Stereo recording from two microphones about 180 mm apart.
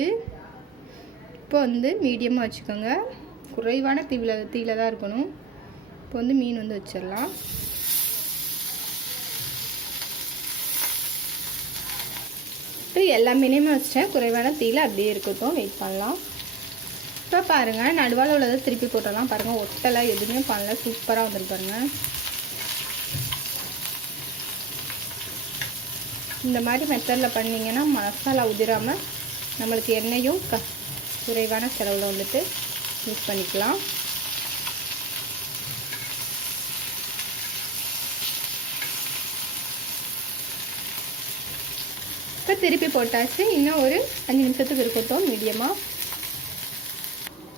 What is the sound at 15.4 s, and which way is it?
Frying, 35° right (ahead or behind).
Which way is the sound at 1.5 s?
55° right (ahead or behind).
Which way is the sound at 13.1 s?
50° right (ahead or behind).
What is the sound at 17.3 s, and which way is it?
Speech, 60° right (ahead or behind).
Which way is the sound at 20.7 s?
60° right (ahead or behind).